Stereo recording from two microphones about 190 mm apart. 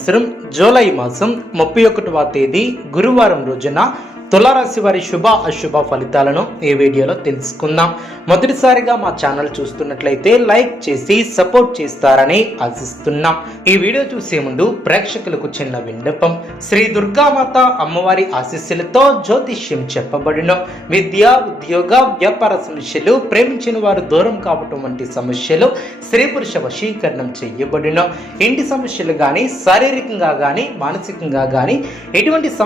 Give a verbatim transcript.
సంవత్సరం జూలై మాసం ముప్పై ఒకటవ తేదీ గురువారం రోజున తులారాశి వారి శుభ అశుభ ఫలితాలను ఈ వీడియోలో తెలుసుకుందాం. మొదటిసారిగా మా ఛానల్ చూస్తున్నట్లయితే లైక్ చేసి సపోర్ట్ చేస్తారని ఆశిస్తున్నాం. ఈ వీడియో చూసే ముందు ప్రేక్షకులకు చిన్న విన్నపం. శ్రీ దుర్గామాత అమ్మవారి ఆశీస్సులతో జ్యోతిష్యం చెప్పబడును. విద్య, ఉద్యోగ, వ్యాపార సమస్యలు, ప్రేమించిన వారు దూరం కావటం వంటి సమస్యలు, స్త్రీ పురుష వశీకరణం చేయబడును. ఇంటి సమస్యలు కానీ, శారీరకంగా కానీ, మానసికంగా కానీ ఎటువంటి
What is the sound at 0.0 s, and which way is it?
Speech, 5° left (ahead or behind).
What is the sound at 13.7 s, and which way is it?
Speech, 10° left (ahead or behind).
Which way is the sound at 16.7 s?
Centre (ahead or behind).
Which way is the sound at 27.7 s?
Centre (ahead or behind).